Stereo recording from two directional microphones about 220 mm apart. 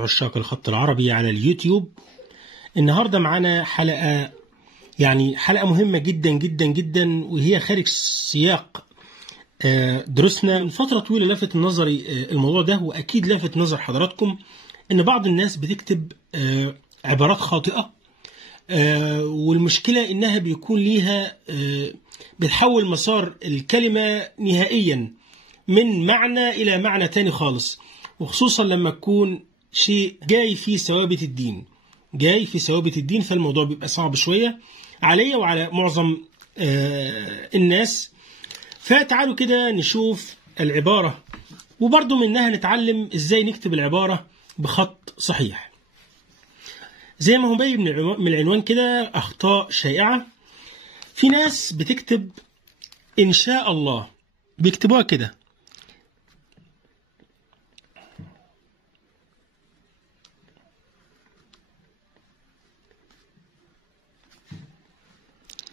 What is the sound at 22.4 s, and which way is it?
A man's voice, 30° right (ahead or behind).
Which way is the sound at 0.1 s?
15° right (ahead or behind).